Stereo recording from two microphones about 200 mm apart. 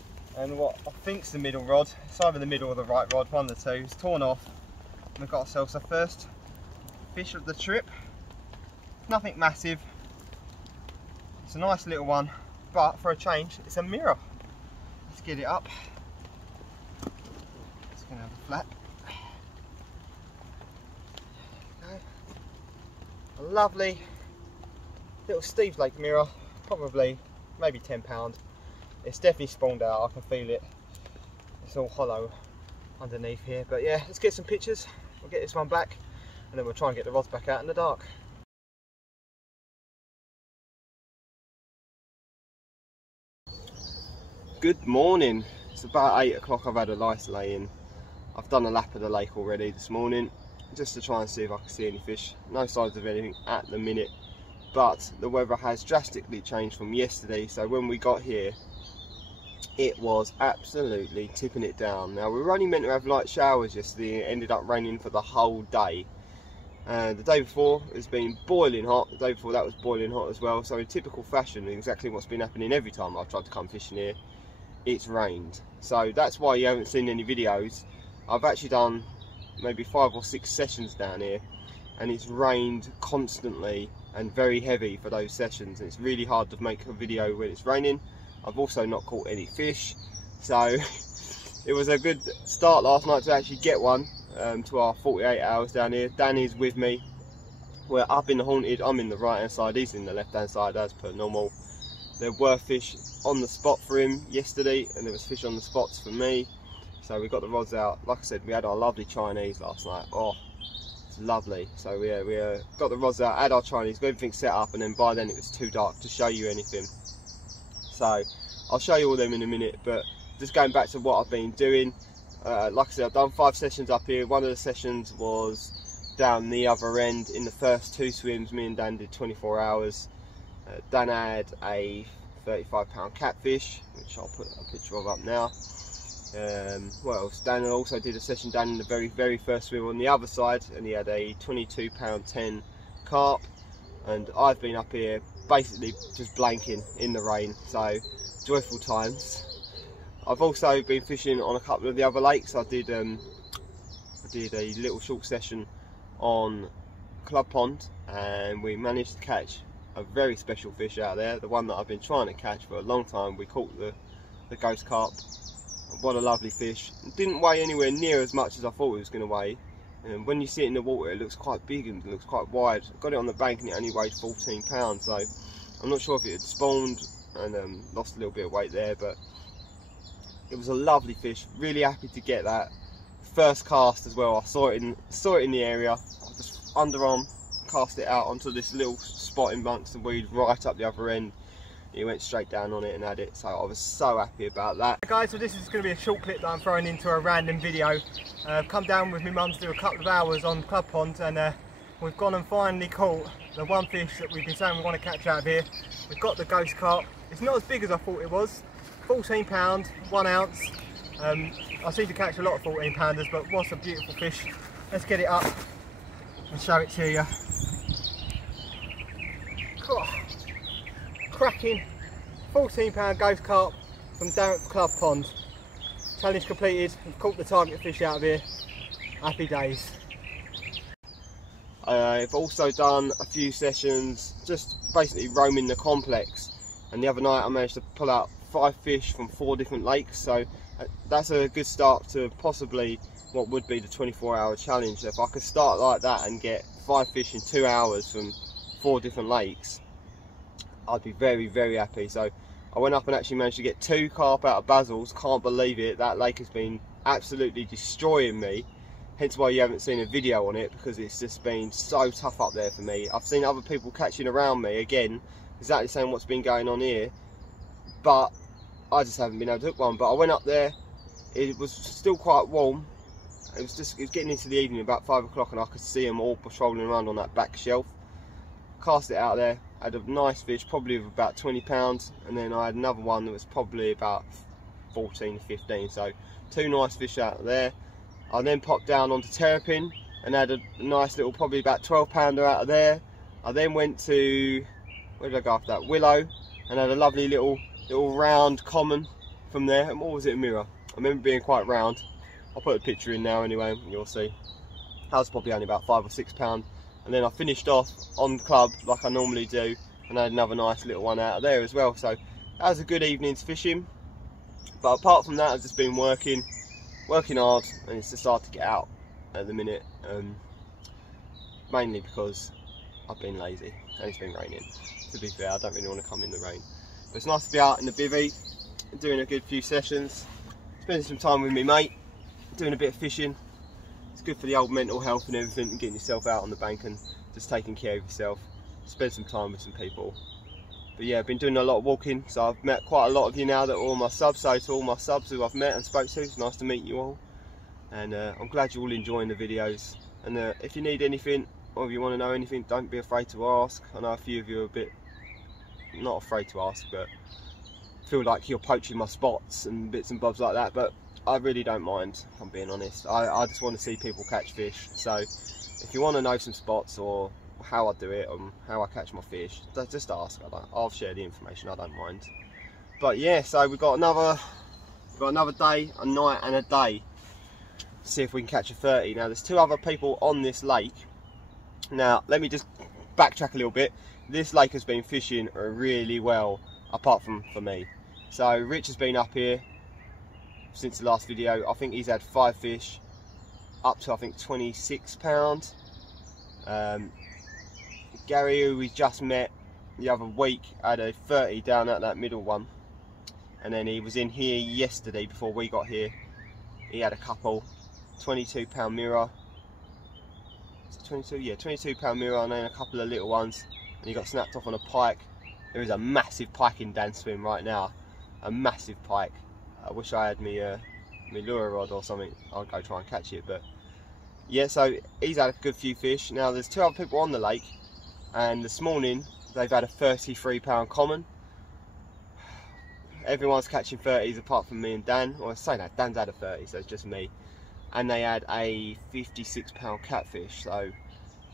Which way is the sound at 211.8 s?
5° left (ahead or behind).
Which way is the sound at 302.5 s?
10° left (ahead or behind).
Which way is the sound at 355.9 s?
5° left (ahead or behind).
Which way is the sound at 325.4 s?
5° left (ahead or behind).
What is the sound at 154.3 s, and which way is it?
Speech, 5° left (ahead or behind).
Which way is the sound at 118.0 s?
5° left (ahead or behind).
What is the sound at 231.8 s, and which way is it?
Speech, 5° left (ahead or behind).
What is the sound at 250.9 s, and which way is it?
Speech, centre (ahead or behind).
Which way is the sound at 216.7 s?
Centre (ahead or behind).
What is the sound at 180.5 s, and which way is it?
Speech, 5° left (ahead or behind).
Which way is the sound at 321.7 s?
5° left (ahead or behind).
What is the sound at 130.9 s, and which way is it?
Speech, 5° left (ahead or behind).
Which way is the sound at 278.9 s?
5° left (ahead or behind).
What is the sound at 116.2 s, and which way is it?
Speech, centre (ahead or behind).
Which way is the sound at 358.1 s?
5° left (ahead or behind).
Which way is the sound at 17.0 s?
15° right (ahead or behind).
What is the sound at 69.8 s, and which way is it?
Speech, centre (ahead or behind).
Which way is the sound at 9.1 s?
Centre (ahead or behind).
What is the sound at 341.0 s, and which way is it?
Speech, centre (ahead or behind).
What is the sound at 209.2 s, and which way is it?
Speech, centre (ahead or behind).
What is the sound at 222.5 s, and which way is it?
Speech, 5° left (ahead or behind).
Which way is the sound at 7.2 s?
5° left (ahead or behind).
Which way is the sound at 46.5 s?
5° left (ahead or behind).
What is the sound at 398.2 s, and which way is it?
Speech, centre (ahead or behind).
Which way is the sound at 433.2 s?
Centre (ahead or behind).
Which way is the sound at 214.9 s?
Centre (ahead or behind).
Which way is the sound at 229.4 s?
Centre (ahead or behind).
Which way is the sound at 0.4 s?
5° left (ahead or behind).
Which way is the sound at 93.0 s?
5° left (ahead or behind).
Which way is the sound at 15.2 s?
Centre (ahead or behind).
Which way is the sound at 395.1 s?
5° left (ahead or behind).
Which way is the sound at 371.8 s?
5° left (ahead or behind).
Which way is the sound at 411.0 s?
Centre (ahead or behind).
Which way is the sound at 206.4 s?
Centre (ahead or behind).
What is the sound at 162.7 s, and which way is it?
Speech, 10° left (ahead or behind).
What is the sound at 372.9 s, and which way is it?
Speech, centre (ahead or behind).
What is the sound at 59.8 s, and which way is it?
Speech, 5° left (ahead or behind).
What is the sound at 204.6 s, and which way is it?
Speech, centre (ahead or behind).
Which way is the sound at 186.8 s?
5° left (ahead or behind).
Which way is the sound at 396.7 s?
Centre (ahead or behind).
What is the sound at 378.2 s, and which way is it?
Speech, centre (ahead or behind).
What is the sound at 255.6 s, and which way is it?
Speech, 5° left (ahead or behind).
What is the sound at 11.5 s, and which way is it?
Speech, centre (ahead or behind).